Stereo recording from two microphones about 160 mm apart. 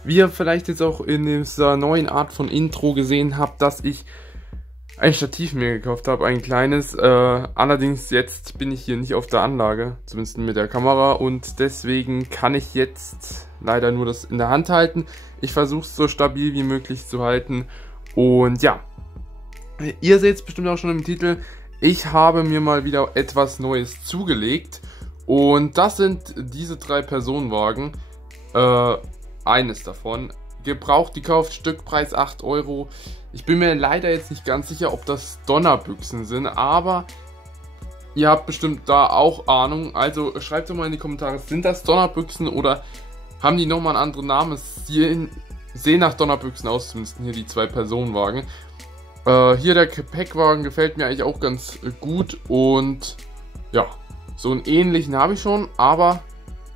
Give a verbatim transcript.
Wie ihr vielleicht jetzt auch in dieser neuen Art von Intro gesehen habt, dass ich ein Stativ mir gekauft habe, ein kleines. Äh, allerdings jetzt bin ich hier nicht auf der Anlage, zumindest mit der Kamera, und deswegen kann ich jetzt leider nur das in der Hand halten. Ich versuche es so stabil wie möglich zu halten und ja, ihr seht es bestimmt auch schon im Titel, ich habe mir mal wieder etwas Neues zugelegt und das sind diese drei Personenwagen, äh, eines davon. Gebraucht gekauft, Stückpreis acht Euro. Ich bin mir leider jetzt nicht ganz sicher, ob das Donnerbüchsen sind, aber ihr habt bestimmt da auch Ahnung. Also schreibt doch mal in die Kommentare, sind das Donnerbüchsen oder haben die nochmal einen anderen Namen? Sie sehen nach Donnerbüchsen aus, zumindest hier die zwei Personenwagen. Äh, hier der Gepäckwagen gefällt mir eigentlich auch ganz gut und ja, so einen ähnlichen habe ich schon, aber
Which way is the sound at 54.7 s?
25° right (ahead or behind).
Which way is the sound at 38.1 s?
25° right (ahead or behind).